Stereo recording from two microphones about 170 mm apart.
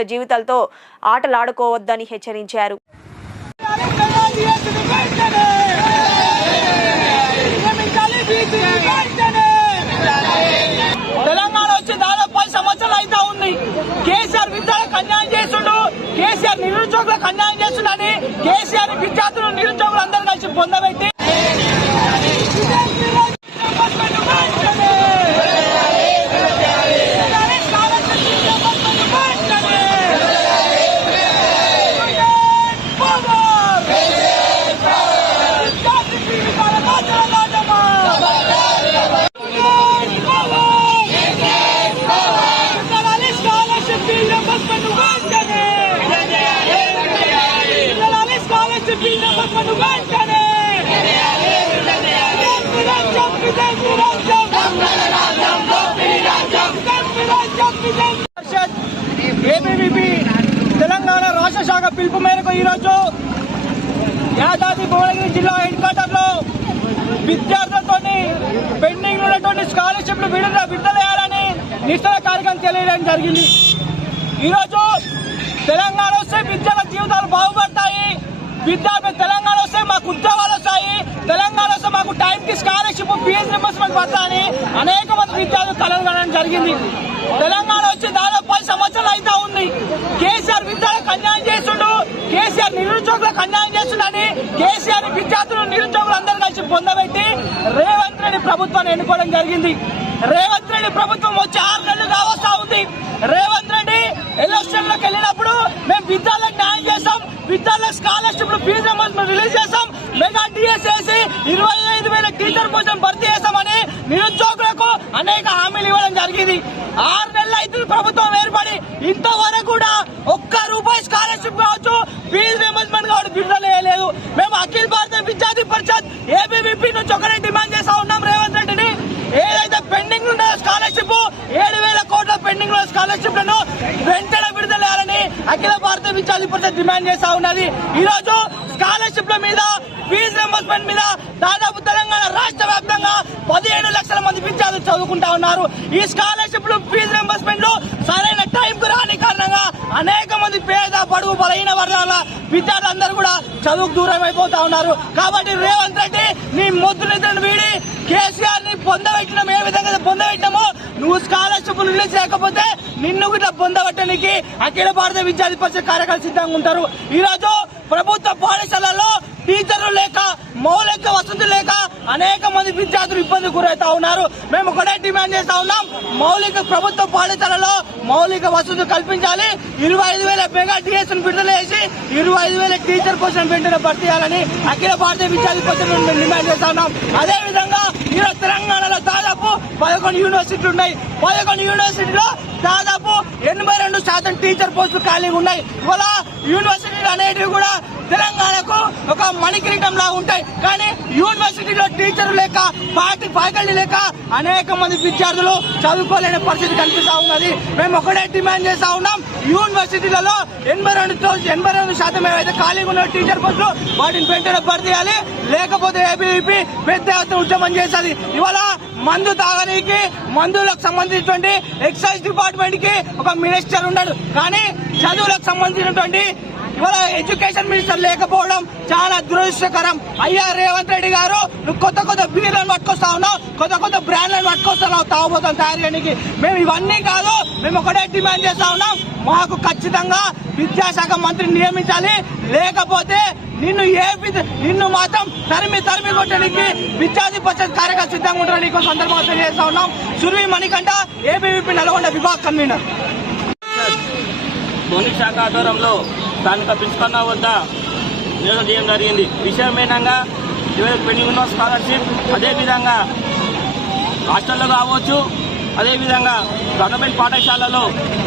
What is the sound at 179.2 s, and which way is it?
A man's voice, 30° left (ahead or behind).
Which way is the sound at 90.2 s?
35° left (ahead or behind).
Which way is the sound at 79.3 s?
10° left (ahead or behind).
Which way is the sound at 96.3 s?
35° left (ahead or behind).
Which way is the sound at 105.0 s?
30° left (ahead or behind).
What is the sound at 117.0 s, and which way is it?
Speech, 30° left (ahead or behind).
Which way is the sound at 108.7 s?
35° left (ahead or behind).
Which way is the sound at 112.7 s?
10° left (ahead or behind).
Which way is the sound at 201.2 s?
Centre (ahead or behind).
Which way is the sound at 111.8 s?
30° left (ahead or behind).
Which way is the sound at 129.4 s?
25° left (ahead or behind).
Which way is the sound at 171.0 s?
Centre (ahead or behind).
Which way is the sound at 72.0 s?
10° left (ahead or behind).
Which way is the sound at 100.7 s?
5° left (ahead or behind).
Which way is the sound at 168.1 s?
30° left (ahead or behind).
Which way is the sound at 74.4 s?
5° left (ahead or behind).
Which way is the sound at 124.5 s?
30° left (ahead or behind).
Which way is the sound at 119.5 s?
25° left (ahead or behind).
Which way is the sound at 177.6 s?
25° left (ahead or behind).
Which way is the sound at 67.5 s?
5° left (ahead or behind).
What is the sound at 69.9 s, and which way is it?
Speech, 10° left (ahead or behind).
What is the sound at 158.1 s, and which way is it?
A man's voice, 30° left (ahead or behind).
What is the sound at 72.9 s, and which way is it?
Speech, 30° left (ahead or behind).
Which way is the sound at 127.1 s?
10° left (ahead or behind).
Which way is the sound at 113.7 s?
25° left (ahead or behind).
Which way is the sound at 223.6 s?
5° left (ahead or behind).